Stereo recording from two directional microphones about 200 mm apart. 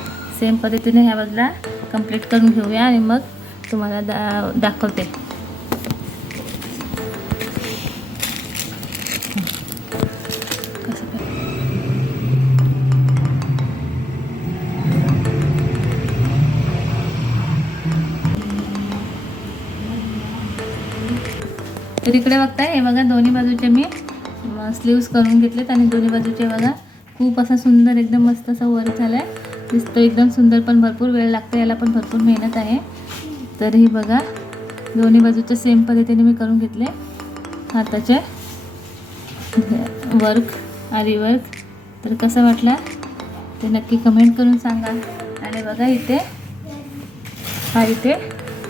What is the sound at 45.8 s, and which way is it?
Speech, centre (ahead or behind).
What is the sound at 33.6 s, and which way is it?
Speech, 15° left (ahead or behind).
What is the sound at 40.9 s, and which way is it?
Speech, 30° left (ahead or behind).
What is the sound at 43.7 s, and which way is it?
Speech, 25° left (ahead or behind).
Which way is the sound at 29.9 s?
20° left (ahead or behind).